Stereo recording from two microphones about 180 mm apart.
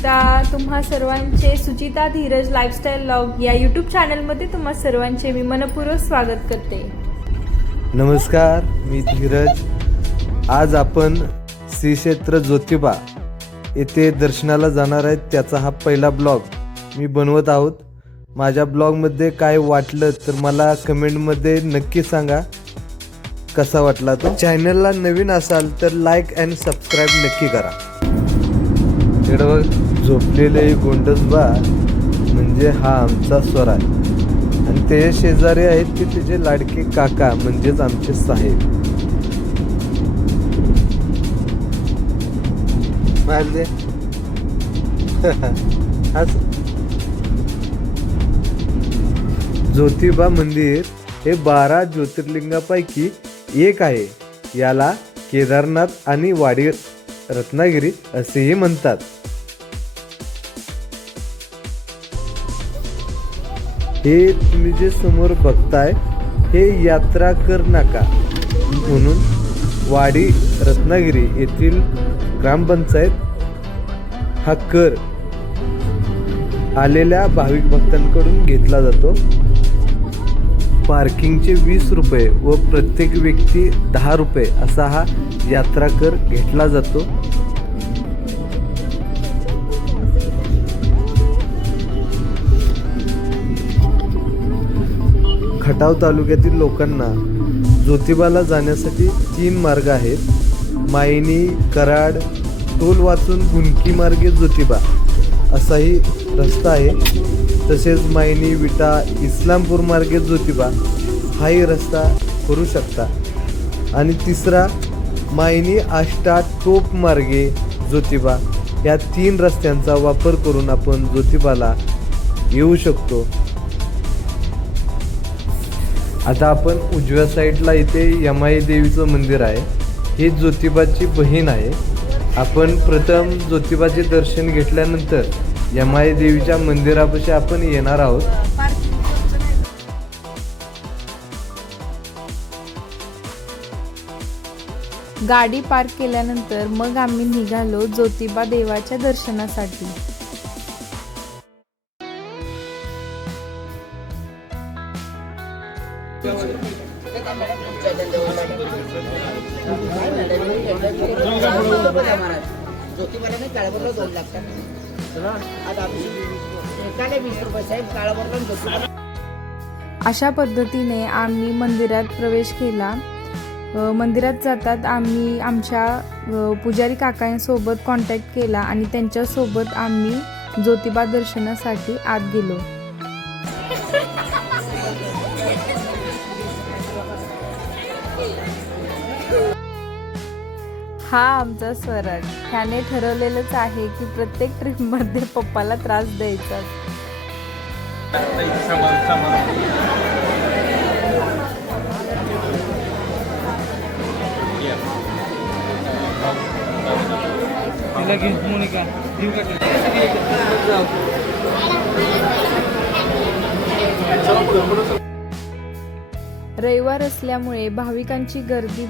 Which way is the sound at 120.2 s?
Centre (ahead or behind).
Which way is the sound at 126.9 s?
Centre (ahead or behind).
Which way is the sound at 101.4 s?
15° left (ahead or behind).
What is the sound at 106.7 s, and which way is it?
Speech, 20° left (ahead or behind).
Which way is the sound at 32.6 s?
10° left (ahead or behind).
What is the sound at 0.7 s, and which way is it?
A woman's voice, 15° left (ahead or behind).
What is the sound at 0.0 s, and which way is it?
Music, 15° left (ahead or behind).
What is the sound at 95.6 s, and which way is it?
Speech, 20° left (ahead or behind).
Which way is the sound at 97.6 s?
Centre (ahead or behind).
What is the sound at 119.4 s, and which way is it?
Speech, 15° left (ahead or behind).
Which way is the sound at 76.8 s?
10° left (ahead or behind).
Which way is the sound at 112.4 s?
Centre (ahead or behind).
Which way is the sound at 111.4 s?
15° left (ahead or behind).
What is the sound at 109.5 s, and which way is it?
Speech, centre (ahead or behind).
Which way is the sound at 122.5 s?
10° left (ahead or behind).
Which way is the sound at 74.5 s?
10° left (ahead or behind).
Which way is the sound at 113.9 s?
15° left (ahead or behind).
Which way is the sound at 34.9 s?
10° left (ahead or behind).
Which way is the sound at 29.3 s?
5° right (ahead or behind).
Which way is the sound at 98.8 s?
Centre (ahead or behind).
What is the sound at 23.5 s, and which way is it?
Speech, 10° left (ahead or behind).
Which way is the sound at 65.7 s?
10° left (ahead or behind).